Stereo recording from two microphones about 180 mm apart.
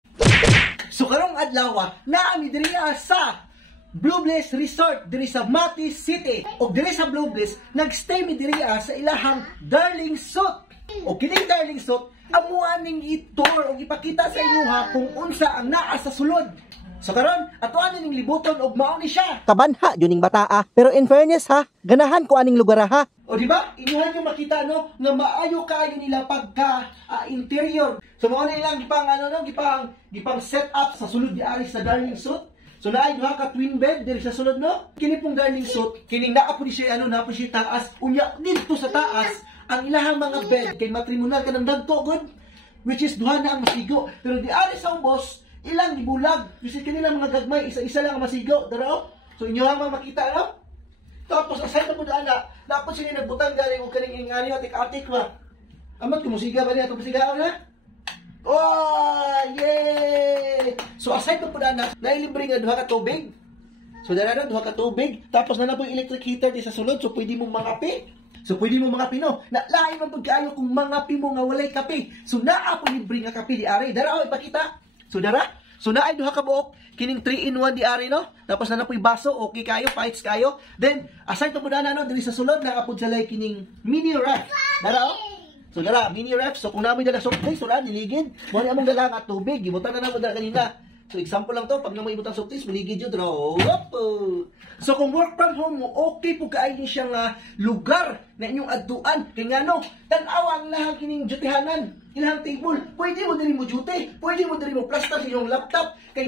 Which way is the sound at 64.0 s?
30° left (ahead or behind).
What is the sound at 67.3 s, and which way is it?
Speech, 65° left (ahead or behind).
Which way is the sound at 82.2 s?
15° left (ahead or behind).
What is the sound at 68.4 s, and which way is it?
Speech, 20° left (ahead or behind).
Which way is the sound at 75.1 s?
10° left (ahead or behind).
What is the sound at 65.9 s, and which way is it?
Speech, 35° left (ahead or behind).